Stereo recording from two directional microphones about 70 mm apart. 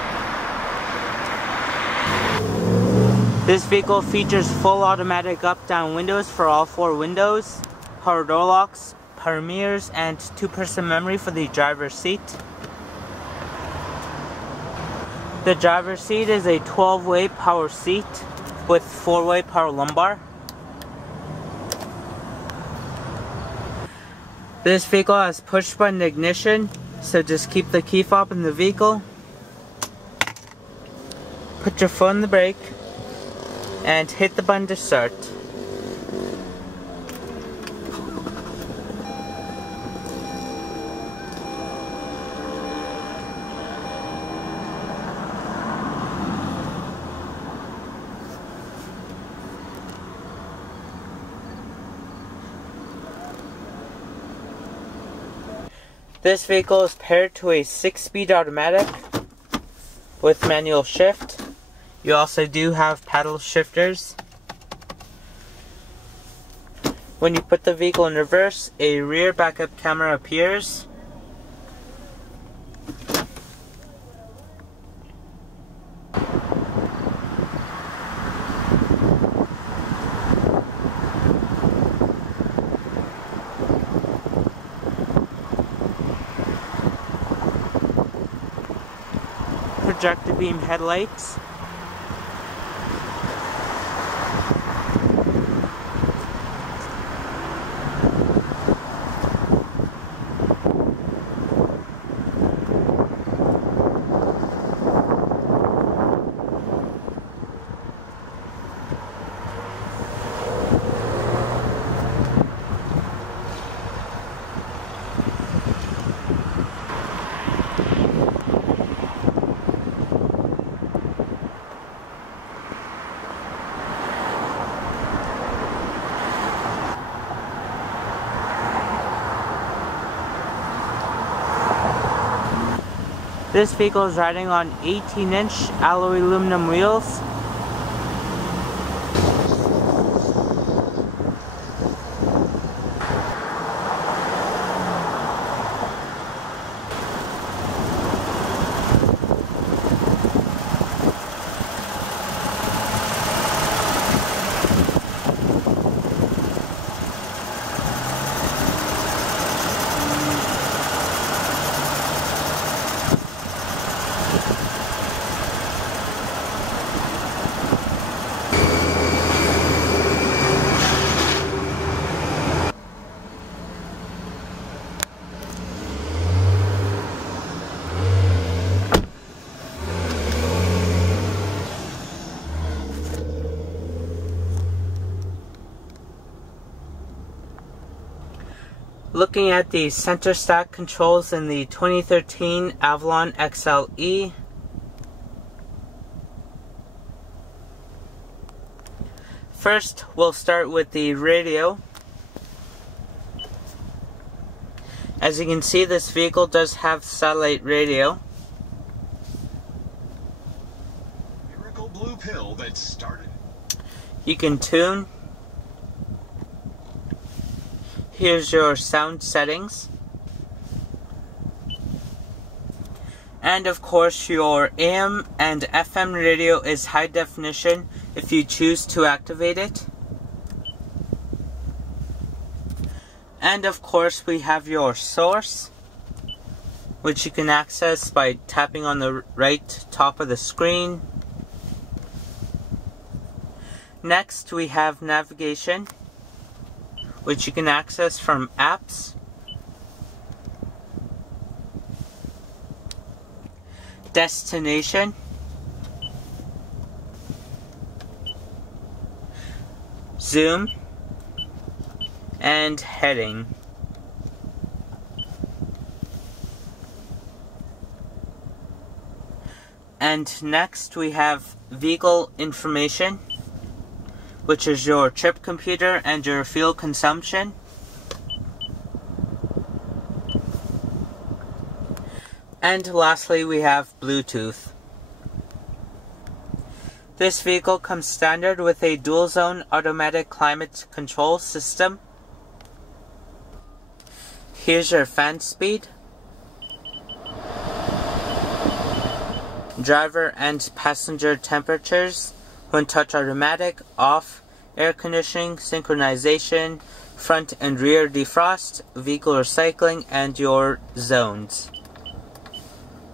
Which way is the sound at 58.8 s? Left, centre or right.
Centre.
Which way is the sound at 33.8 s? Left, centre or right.
Centre.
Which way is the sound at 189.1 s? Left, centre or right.
Centre.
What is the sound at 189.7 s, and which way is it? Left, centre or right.
Speech, centre.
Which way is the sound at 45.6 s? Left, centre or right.
Left.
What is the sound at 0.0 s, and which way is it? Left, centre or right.
Vehicle, left.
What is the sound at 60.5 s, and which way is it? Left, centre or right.
Speech, centre.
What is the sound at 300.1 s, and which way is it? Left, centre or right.
Speech, centre.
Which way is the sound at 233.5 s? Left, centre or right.
Centre.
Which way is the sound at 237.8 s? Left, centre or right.
Centre.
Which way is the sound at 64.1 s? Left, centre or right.
Centre.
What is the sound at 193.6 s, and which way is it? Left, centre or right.
Speech, centre.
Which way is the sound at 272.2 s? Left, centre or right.
Centre.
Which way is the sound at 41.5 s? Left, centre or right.
Centre.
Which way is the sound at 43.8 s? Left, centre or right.
Centre.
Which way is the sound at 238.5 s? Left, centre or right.
Centre.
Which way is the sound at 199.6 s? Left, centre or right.
Centre.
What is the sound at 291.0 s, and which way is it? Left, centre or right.
Speech, centre.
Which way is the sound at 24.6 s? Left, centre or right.
Centre.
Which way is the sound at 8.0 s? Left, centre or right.
Centre.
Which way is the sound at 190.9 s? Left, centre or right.
Centre.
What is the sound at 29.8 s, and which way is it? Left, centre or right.
Computer keyboard, centre.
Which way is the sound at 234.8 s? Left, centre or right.
Centre.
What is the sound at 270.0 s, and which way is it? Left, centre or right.
Speech, centre.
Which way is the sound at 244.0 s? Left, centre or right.
Centre.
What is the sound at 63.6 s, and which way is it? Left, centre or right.
Speech, centre.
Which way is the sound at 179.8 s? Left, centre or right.
Centre.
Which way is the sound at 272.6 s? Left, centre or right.
Centre.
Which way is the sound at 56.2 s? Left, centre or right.
Centre.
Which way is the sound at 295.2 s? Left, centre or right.
Right.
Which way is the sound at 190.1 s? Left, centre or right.
Centre.